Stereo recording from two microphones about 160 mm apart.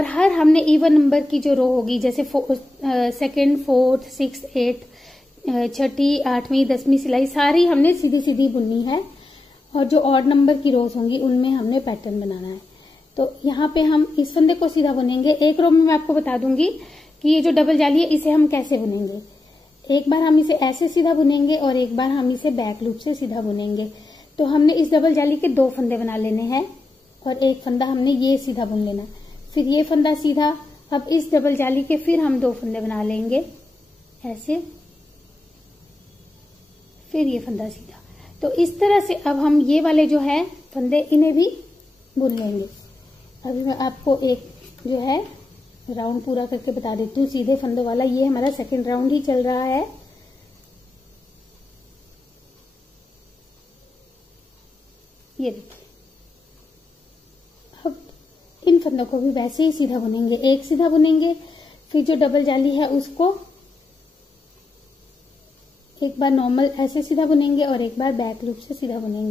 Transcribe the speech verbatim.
हर हमने even number की जो रो होगी, जैसे सेकंड, फोर्थ, सिक्स, एट, छठी, आठवीं, दसवीं सिलाई सारी हमने सीधी सीधी बुननी है। और जो ऑड नंबर की रोज होंगी उनमें हमने पैटर्न बनाना है। तो यहाँ पे हम इस फंदे को सीधा बुनेंगे। एक रो में मैं आपको बता दूंगी कि ये जो डबल जाली है इसे हम कैसे बुनेंगे। एक बार हम इसे ऐसे सीधा बुनेंगे और एक बार हम इसे बैक लूप से सीधा बुनेंगे। तो हमने इस डबल जाली के दो फंदे बना लेने हैं और एक फंदा हमने ये सीधा बुन लेना, फिर ये फंदा सीधा। अब इस डबल जाली के फिर हम दो फंदे बना लेंगे ऐसे, फिर ये फंदा सीधा। तो इस तरह से अब हम ये वाले जो है फंदे इन्हें भी बुन लेंगे। अभी मैं आपको एक जो है राउंड पूरा करके बता देती हूँ सीधे फंदों वाला। ये हमारा सेकंड राउंड ही चल रहा है। ये देखिए, अब इन फंदों को भी वैसे ही सीधा बुनेंगे। एक सीधा बुनेंगे, फिर जो डबल जाली है उसको एक बार नॉर्मल ऐसे सीधा बुनेंगे और एक बार बैक लूप से सीधा बुनेंगे।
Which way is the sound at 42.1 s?
25° left (ahead or behind).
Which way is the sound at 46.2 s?
25° left (ahead or behind).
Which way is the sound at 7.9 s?
20° left (ahead or behind).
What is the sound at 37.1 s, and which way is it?
A woman's voice, 5° left (ahead or behind).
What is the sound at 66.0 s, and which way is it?
A woman's voice, 30° left (ahead or behind).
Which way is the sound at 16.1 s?
10° left (ahead or behind).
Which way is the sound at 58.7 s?
30° left (ahead or behind).